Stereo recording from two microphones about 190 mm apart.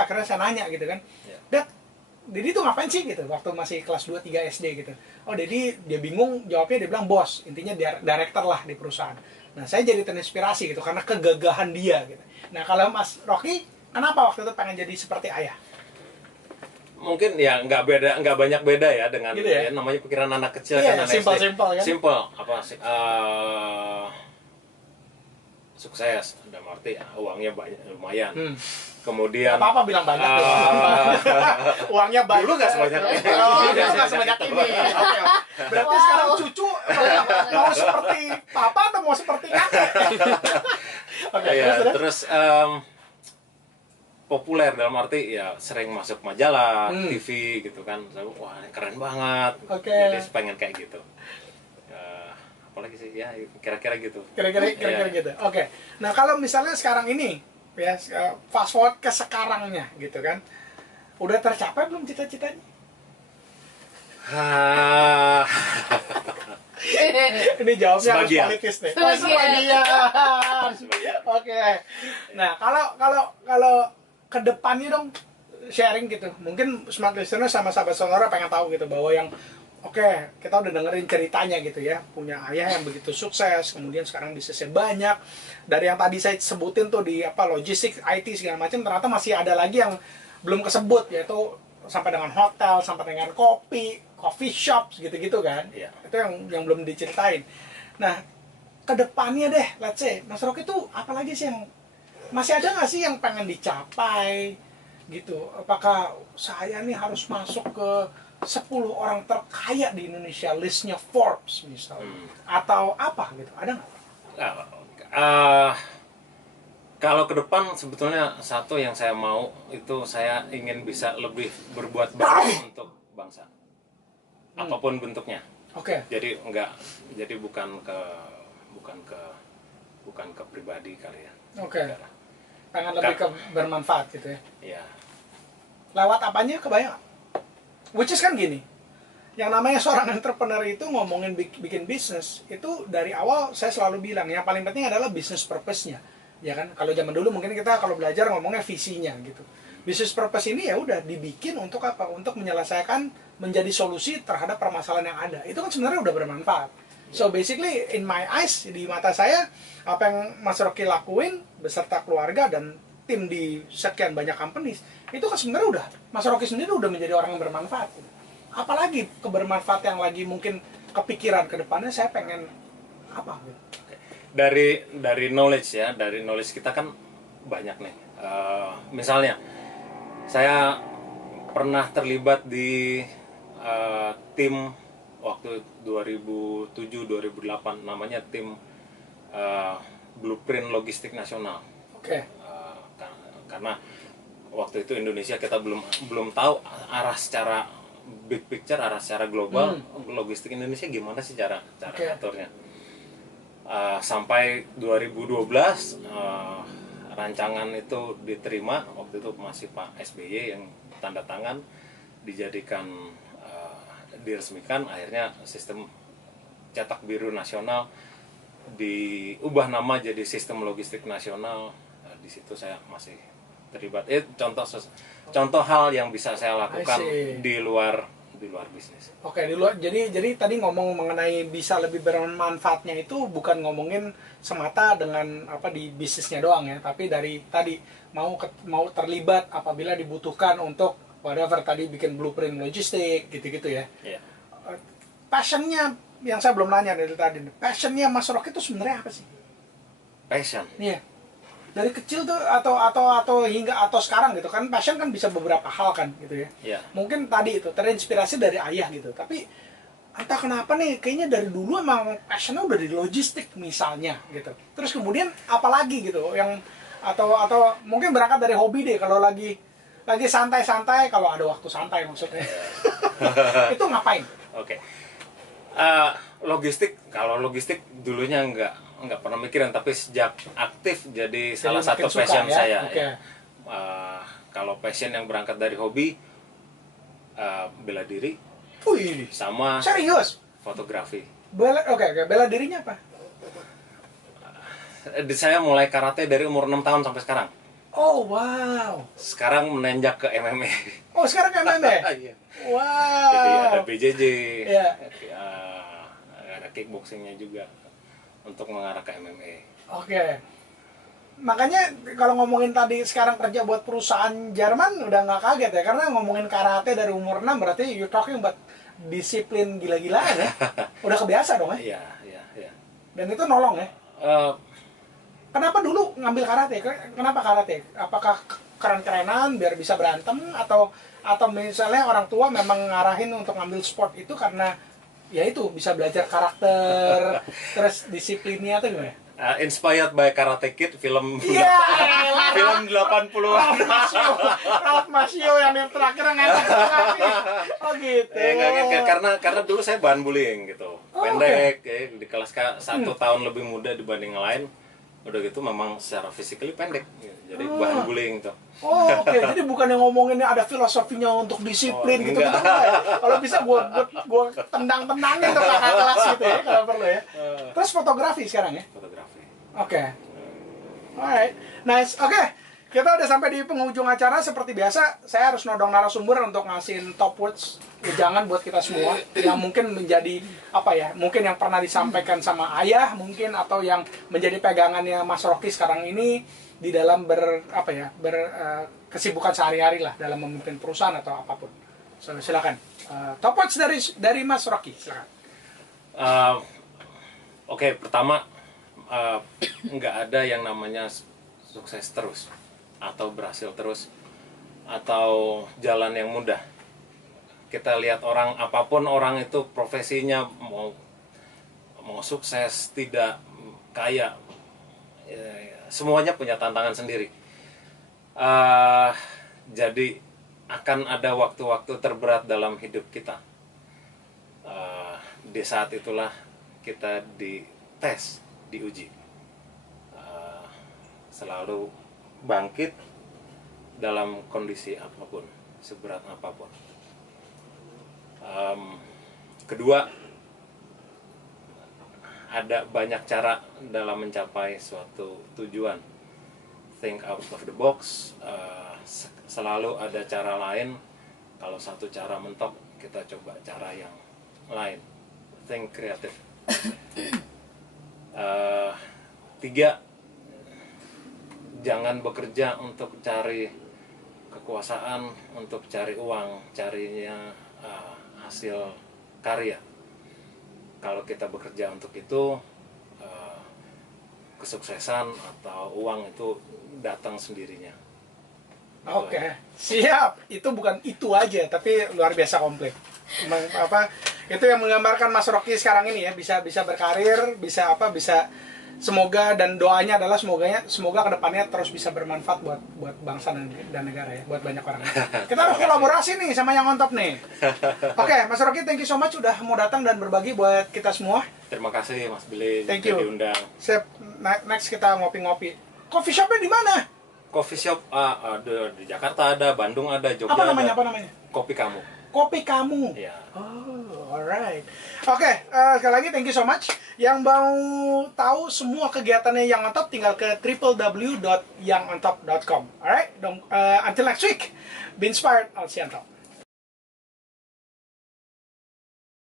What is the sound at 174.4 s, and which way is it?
Speech, 5° right (ahead or behind).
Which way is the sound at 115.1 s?
5° right (ahead or behind).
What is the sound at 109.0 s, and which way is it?
Speech, 20° right (ahead or behind).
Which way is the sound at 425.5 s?
5° right (ahead or behind).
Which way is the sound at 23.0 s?
5° right (ahead or behind).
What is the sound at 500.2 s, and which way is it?
Speech, 20° right (ahead or behind).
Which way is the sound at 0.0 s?
10° right (ahead or behind).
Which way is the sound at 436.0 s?
10° right (ahead or behind).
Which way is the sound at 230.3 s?
5° right (ahead or behind).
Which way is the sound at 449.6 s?
5° right (ahead or behind).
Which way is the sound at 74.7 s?
5° right (ahead or behind).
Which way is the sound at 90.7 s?
25° right (ahead or behind).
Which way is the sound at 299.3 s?
5° right (ahead or behind).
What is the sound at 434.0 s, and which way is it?
Speech, 10° right (ahead or behind).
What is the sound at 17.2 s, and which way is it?
A man's voice, 5° right (ahead or behind).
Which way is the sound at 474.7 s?
10° right (ahead or behind).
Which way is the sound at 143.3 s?
25° right (ahead or behind).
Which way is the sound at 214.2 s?
5° right (ahead or behind).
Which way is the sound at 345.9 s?
10° right (ahead or behind).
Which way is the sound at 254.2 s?
20° right (ahead or behind).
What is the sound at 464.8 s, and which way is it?
Speech, 10° right (ahead or behind).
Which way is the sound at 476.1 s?
30° right (ahead or behind).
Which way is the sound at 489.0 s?
5° right (ahead or behind).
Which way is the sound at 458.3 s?
5° right (ahead or behind).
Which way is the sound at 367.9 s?
20° right (ahead or behind).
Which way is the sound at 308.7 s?
10° right (ahead or behind).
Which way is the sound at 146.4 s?
10° right (ahead or behind).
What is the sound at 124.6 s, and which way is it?
A man's voice, 10° right (ahead or behind).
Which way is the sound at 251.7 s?
10° right (ahead or behind).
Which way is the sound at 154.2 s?
15° right (ahead or behind).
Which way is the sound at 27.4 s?
5° right (ahead or behind).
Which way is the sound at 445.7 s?
10° right (ahead or behind).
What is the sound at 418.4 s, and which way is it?
Speech, 5° right (ahead or behind).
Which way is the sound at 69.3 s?
10° right (ahead or behind).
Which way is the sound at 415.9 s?
15° right (ahead or behind).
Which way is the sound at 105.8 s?
10° right (ahead or behind).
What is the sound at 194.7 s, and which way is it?
Speech, 10° right (ahead or behind).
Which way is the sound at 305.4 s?
5° right (ahead or behind).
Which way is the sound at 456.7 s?
10° right (ahead or behind).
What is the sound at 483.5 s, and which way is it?
Speech, 15° right (ahead or behind).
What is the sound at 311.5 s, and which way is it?
Speech, 5° right (ahead or behind).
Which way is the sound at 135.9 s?
10° right (ahead or behind).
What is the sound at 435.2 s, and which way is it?
Speech, 35° right (ahead or behind).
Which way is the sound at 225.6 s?
10° right (ahead or behind).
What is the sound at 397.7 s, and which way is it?
Speech, 5° right (ahead or behind).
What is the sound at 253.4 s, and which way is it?
Speech, 5° right (ahead or behind).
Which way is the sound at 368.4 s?
10° right (ahead or behind).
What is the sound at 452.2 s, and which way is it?
Speech, 15° right (ahead or behind).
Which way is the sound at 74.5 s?
20° right (ahead or behind).